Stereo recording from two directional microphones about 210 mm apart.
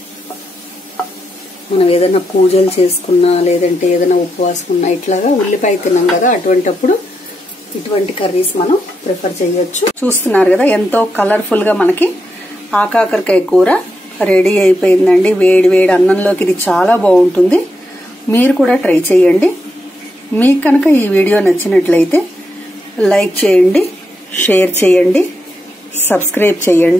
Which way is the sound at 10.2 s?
5° left (ahead or behind).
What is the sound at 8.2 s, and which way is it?
Speech, 25° left (ahead or behind).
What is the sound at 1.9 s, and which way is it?
A woman's voice, 30° left (ahead or behind).